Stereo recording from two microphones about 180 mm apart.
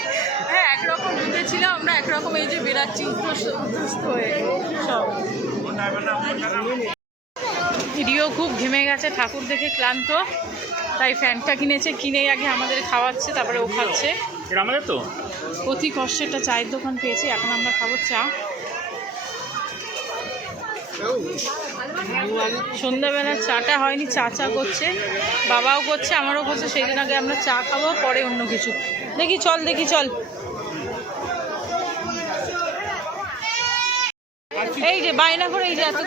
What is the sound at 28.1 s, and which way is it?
A woman's voice, 10° left (ahead or behind).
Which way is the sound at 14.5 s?
15° right (ahead or behind).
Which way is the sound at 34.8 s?
Centre (ahead or behind).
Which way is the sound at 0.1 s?
15° left (ahead or behind).